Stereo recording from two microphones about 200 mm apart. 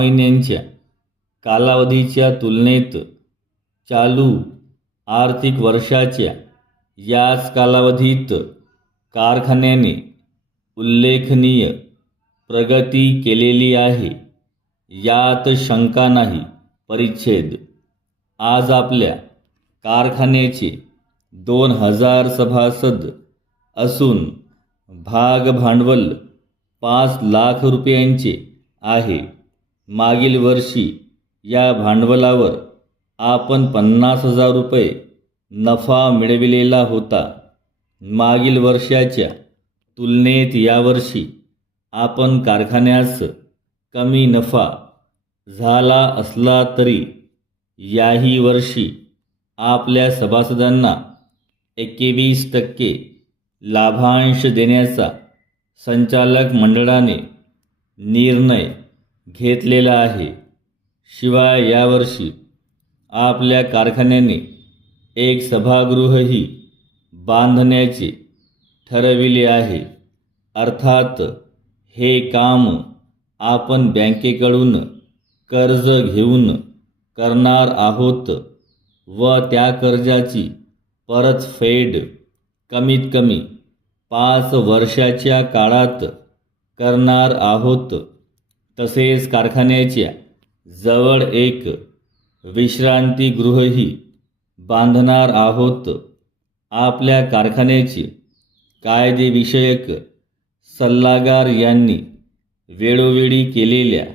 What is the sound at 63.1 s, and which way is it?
A man's voice, 25° right (ahead or behind).